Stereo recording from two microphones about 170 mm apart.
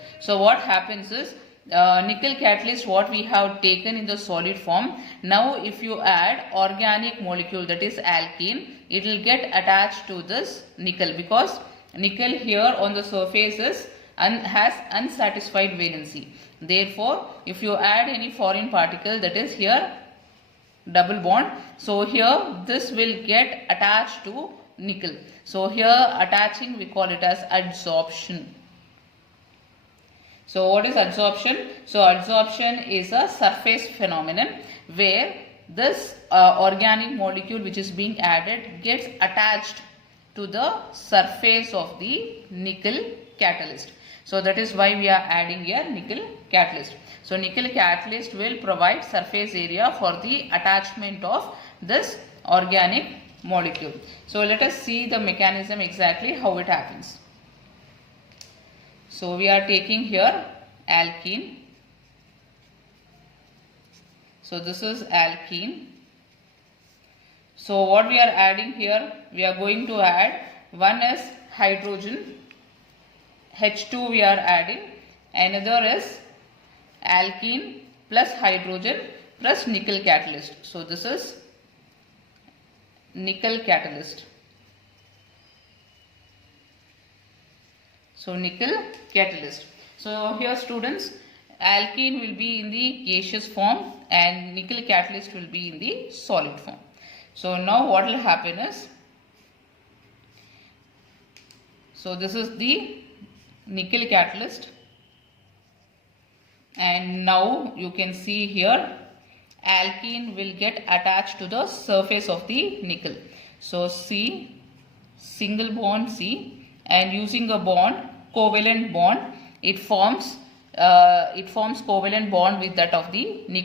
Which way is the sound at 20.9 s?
30° right (ahead or behind).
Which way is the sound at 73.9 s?
25° right (ahead or behind).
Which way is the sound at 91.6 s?
30° right (ahead or behind).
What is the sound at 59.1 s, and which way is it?
A woman's voice, 30° right (ahead or behind).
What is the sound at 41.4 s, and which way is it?
A woman's voice, 25° right (ahead or behind).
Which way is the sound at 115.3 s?
40° right (ahead or behind).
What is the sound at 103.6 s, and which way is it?
A woman's voice, 30° right (ahead or behind).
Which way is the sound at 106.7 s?
35° right (ahead or behind).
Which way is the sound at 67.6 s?
35° right (ahead or behind).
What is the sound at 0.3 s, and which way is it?
Speech, 30° right (ahead or behind).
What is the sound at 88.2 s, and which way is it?
Speech, 30° right (ahead or behind).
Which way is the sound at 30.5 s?
40° right (ahead or behind).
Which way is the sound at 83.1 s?
30° right (ahead or behind).